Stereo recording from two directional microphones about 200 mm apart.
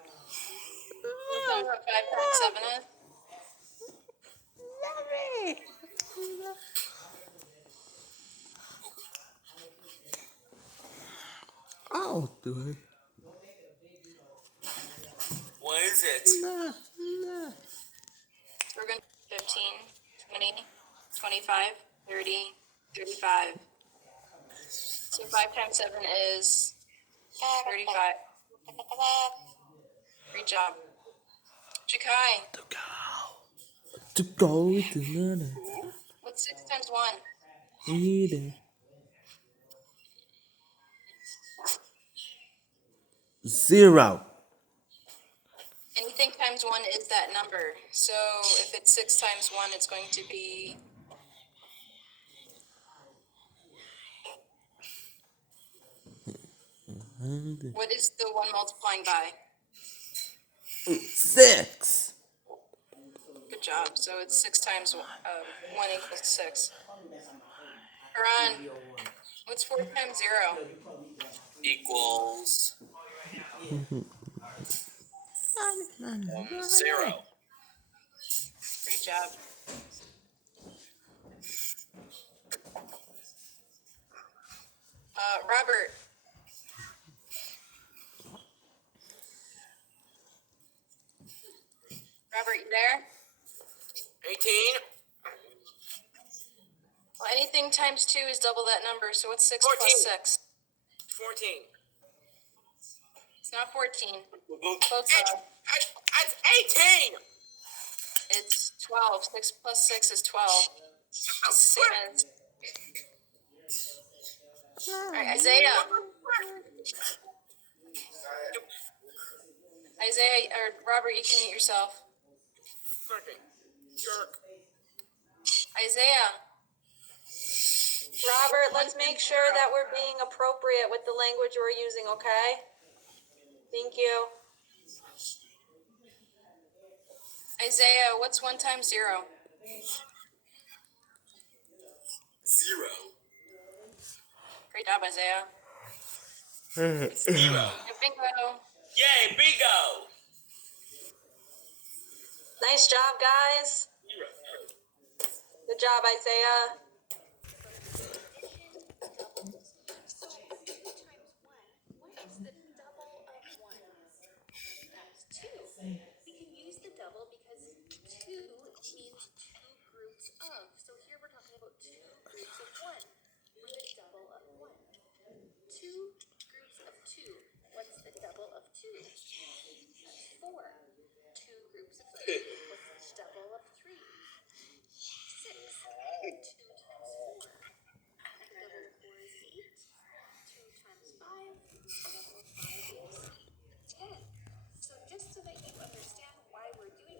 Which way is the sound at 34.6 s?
40° right (ahead or behind).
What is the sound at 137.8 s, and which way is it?
A woman's voice, 40° right (ahead or behind).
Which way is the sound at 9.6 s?
40° right (ahead or behind).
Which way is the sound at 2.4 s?
40° right (ahead or behind).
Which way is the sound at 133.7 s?
40° right (ahead or behind).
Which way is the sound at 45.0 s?
40° right (ahead or behind).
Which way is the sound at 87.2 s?
40° right (ahead or behind).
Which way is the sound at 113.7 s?
40° right (ahead or behind).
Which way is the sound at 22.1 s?
40° right (ahead or behind).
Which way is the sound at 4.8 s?
15° left (ahead or behind).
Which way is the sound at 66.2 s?
40° right (ahead or behind).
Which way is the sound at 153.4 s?
45° right (ahead or behind).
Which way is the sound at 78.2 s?
40° right (ahead or behind).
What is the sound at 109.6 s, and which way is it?
A woman's voice, 40° right (ahead or behind).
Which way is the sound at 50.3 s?
40° right (ahead or behind).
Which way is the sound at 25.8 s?
40° right (ahead or behind).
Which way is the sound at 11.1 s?
Centre (ahead or behind).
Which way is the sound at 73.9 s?
15° right (ahead or behind).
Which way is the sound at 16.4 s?
5° left (ahead or behind).